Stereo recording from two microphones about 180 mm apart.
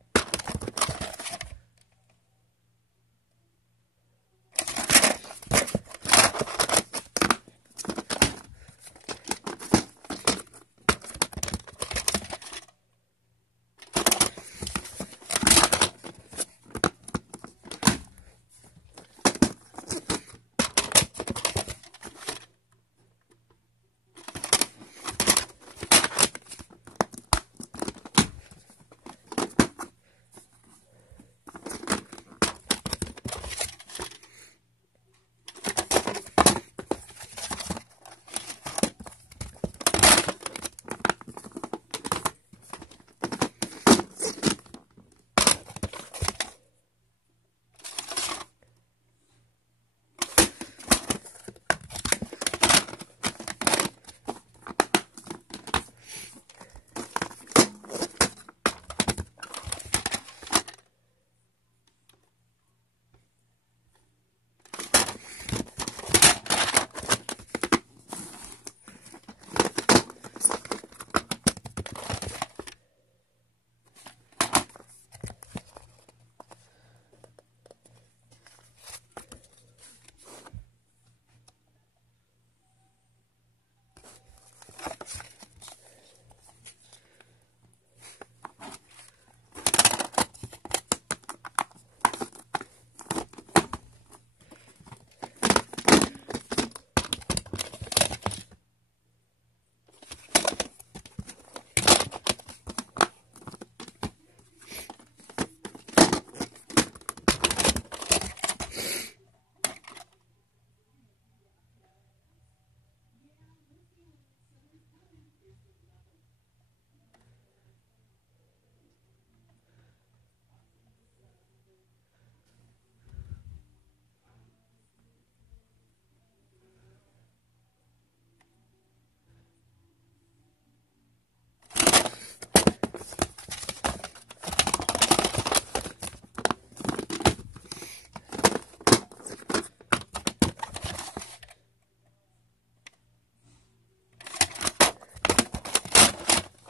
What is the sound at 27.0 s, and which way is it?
Crumpling, centre (ahead or behind).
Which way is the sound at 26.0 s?
15° left (ahead or behind).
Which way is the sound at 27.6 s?
10° left (ahead or behind).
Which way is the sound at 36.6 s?
10° left (ahead or behind).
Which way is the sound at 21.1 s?
30° left (ahead or behind).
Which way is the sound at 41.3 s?
10° right (ahead or behind).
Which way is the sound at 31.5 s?
15° left (ahead or behind).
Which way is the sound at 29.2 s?
10° left (ahead or behind).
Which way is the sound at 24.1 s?
20° left (ahead or behind).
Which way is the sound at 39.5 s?
5° left (ahead or behind).